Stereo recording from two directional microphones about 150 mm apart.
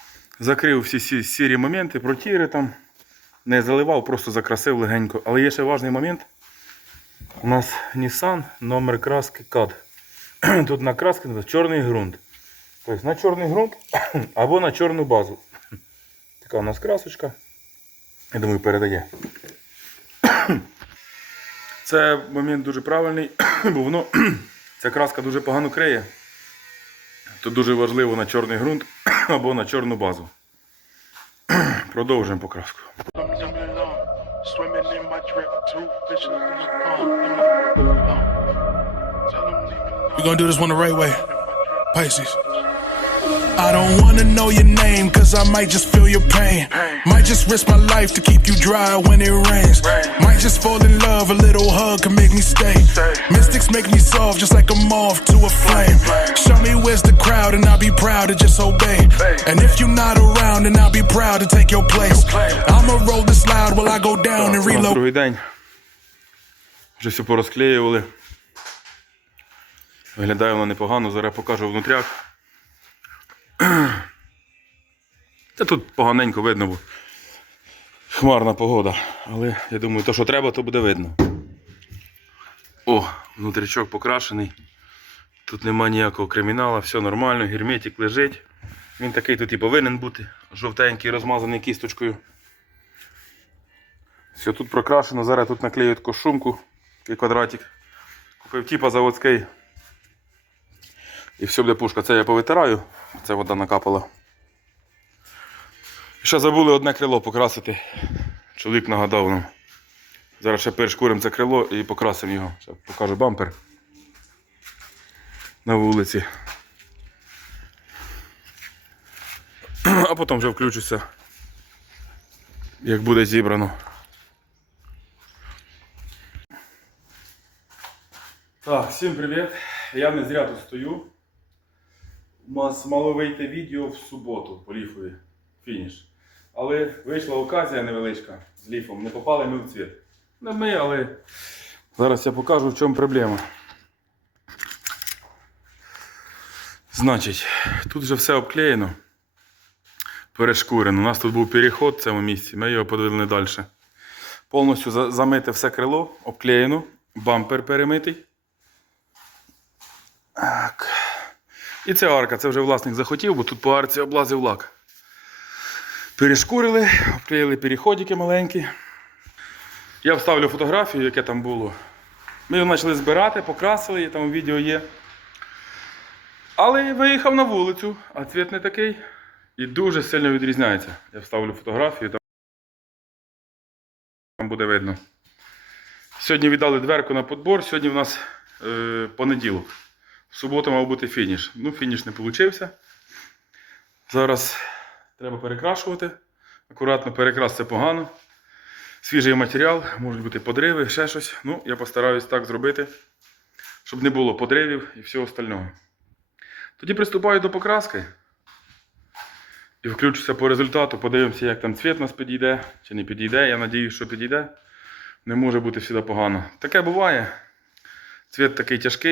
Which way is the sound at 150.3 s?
15° left (ahead or behind).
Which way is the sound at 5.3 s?
Centre (ahead or behind).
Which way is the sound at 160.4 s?
20° left (ahead or behind).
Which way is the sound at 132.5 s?
10° left (ahead or behind).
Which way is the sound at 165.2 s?
25° left (ahead or behind).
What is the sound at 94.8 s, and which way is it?
Speech, 20° left (ahead or behind).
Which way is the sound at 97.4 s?
Centre (ahead or behind).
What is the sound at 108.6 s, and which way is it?
Speech, 25° left (ahead or behind).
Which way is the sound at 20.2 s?
5° left (ahead or behind).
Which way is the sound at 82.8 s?
30° left (ahead or behind).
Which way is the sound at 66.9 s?
5° right (ahead or behind).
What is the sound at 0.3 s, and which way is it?
Speech, 5° right (ahead or behind).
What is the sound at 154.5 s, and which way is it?
A man's voice, centre (ahead or behind).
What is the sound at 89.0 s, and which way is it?
Speech, 25° left (ahead or behind).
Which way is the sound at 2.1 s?
15° left (ahead or behind).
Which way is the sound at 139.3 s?
10° left (ahead or behind).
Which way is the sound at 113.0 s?
35° left (ahead or behind).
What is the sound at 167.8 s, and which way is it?
Speech, 35° left (ahead or behind).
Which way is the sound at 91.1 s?
10° right (ahead or behind).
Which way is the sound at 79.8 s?
60° left (ahead or behind).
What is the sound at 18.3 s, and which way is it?
Speech, 10° left (ahead or behind).